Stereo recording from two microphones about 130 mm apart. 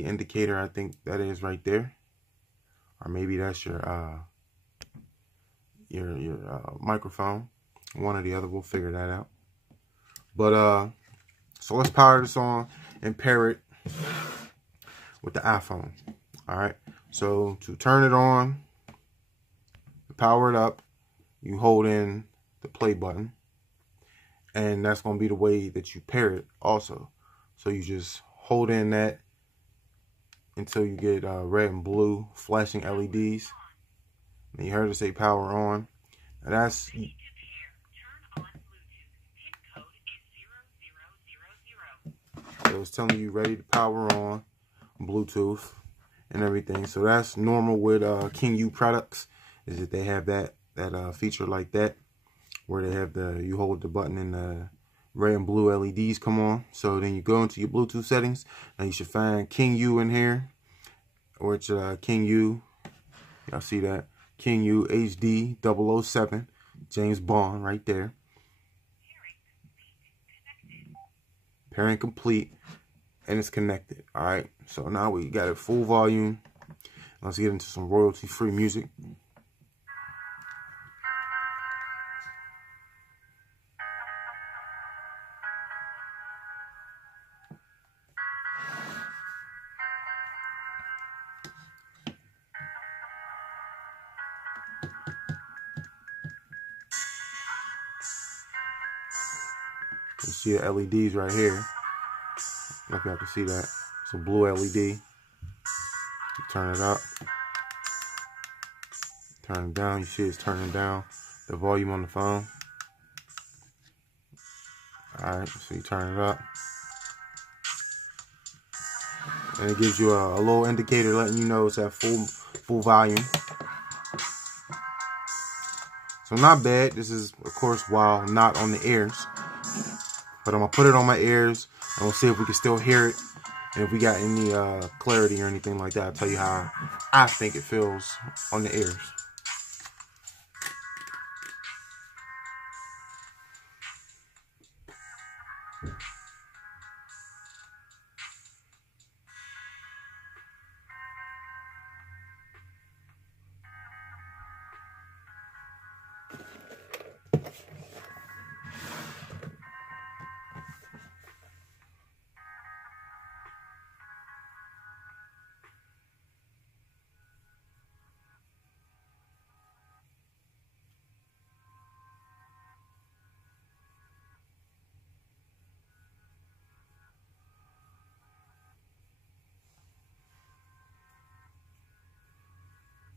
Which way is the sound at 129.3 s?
15° right (ahead or behind).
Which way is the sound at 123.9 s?
15° right (ahead or behind).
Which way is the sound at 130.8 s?
30° right (ahead or behind).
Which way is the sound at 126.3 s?
15° right (ahead or behind).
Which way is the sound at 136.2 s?
Centre (ahead or behind).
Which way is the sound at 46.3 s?
25° right (ahead or behind).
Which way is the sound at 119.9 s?
30° right (ahead or behind).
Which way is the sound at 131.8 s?
10° right (ahead or behind).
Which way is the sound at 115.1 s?
15° right (ahead or behind).